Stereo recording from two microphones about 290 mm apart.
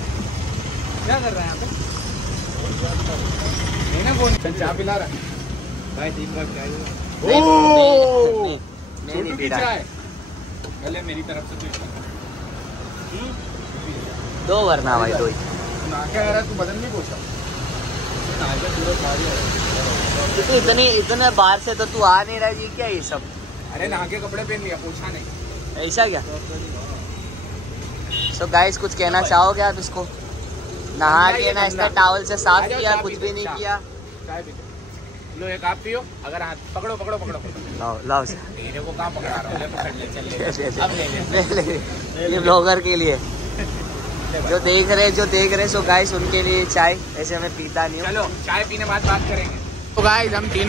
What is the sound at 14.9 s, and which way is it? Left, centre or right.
Speech, centre.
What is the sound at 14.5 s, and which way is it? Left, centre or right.
Speech, right.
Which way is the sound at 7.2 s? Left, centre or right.
Centre.